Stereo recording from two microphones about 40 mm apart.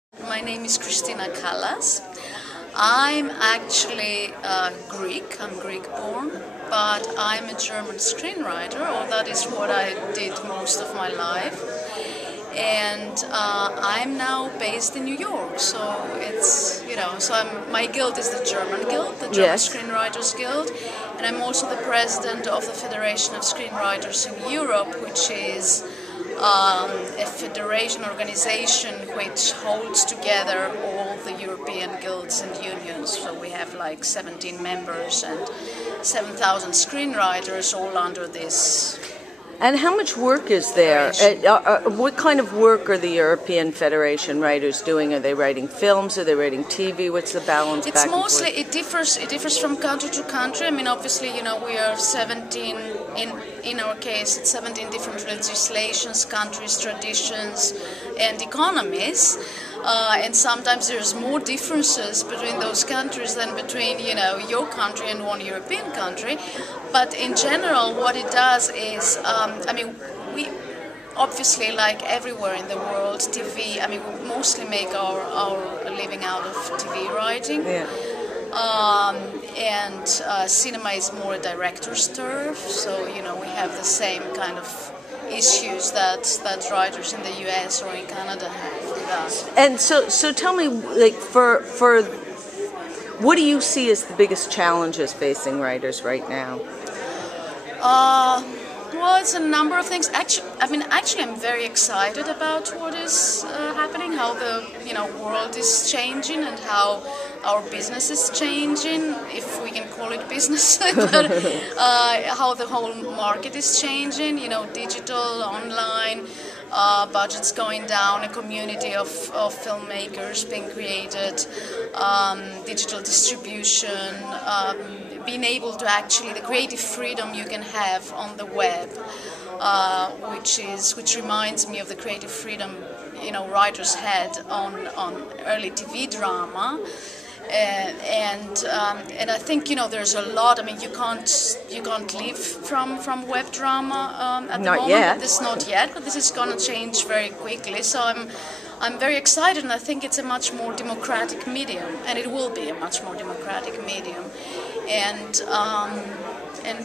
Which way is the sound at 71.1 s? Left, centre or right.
Centre.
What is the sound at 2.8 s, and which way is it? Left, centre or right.
A woman's voice, centre.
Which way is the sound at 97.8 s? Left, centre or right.
Centre.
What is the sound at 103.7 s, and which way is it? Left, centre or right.
A woman's voice, centre.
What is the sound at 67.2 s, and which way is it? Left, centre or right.
A woman's voice, centre.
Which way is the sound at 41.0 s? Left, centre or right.
Centre.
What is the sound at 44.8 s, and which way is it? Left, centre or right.
Speech, centre.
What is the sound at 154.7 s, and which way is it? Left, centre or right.
A woman's voice, centre.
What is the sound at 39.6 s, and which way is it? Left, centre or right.
Speech, centre.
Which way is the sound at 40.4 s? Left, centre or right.
Right.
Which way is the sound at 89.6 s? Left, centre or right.
Centre.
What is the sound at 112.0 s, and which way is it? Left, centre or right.
A woman's voice, centre.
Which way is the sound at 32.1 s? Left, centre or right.
Centre.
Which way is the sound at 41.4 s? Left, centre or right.
Centre.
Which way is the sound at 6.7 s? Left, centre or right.
Centre.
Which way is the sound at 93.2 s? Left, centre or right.
Centre.